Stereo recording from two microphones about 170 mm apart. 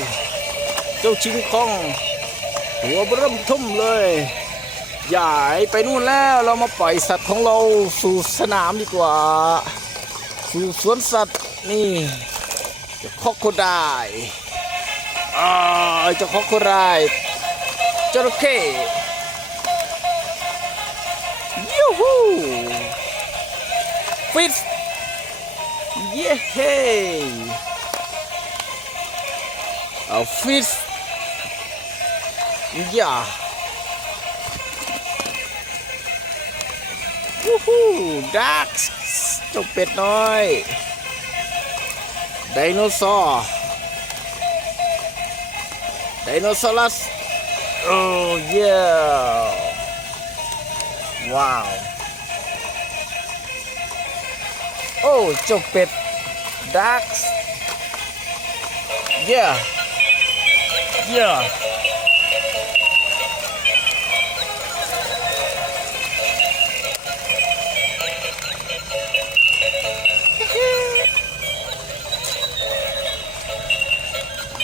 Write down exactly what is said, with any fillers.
เจ้าชิงคองหัวเริ่มทุ่มเลยใหญ่ไปนู่นแล้วเรามาปล่อยสัตว์ของเราสู่สนามดีกว่าสู่สวนสัตว์นี่เจ้าคอกโคไดอ่าเจ้าคอกโคไดจระเข้ยูฮูฟิชเย้เฮ้เอาฟิชย่าวู้ฮู้ดักเจ้าเป็ดน้อยไดโนเสาร์ไดโนเสาร์โอ้เย้ว้าวโอ้เจ้าเป็ดดักเย้เย้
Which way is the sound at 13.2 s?
Centre (ahead or behind).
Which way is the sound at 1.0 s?
10° left (ahead or behind).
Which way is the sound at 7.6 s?
20° left (ahead or behind).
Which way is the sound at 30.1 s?
Centre (ahead or behind).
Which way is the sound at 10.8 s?
5° left (ahead or behind).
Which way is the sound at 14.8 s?
10° right (ahead or behind).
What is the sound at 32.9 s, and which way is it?
Speech, centre (ahead or behind).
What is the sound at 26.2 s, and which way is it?
Speech, centre (ahead or behind).